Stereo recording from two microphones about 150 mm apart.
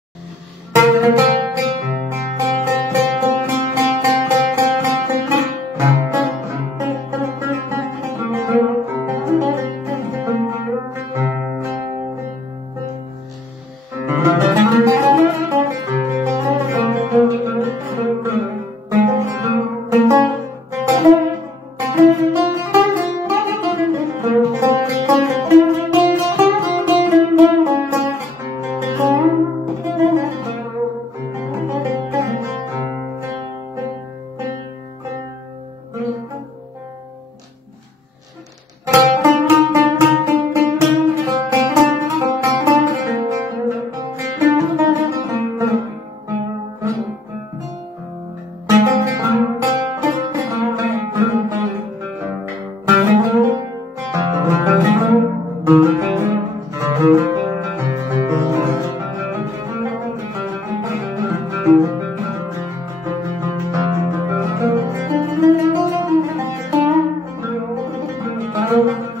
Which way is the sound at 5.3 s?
15° right (ahead or behind).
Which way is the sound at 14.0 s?
15° right (ahead or behind).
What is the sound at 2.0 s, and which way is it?
Music, 15° right (ahead or behind).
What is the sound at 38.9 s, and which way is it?
Music, 20° right (ahead or behind).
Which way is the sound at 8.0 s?
20° right (ahead or behind).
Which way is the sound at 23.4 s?
20° right (ahead or behind).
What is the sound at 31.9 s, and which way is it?
Music, 20° right (ahead or behind).